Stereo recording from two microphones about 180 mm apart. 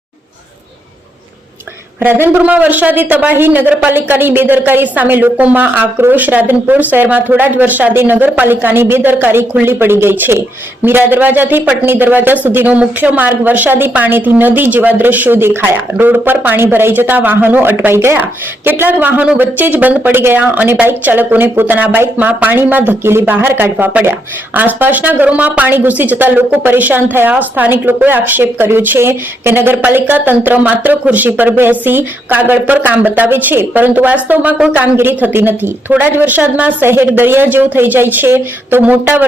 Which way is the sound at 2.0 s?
10° right (ahead or behind).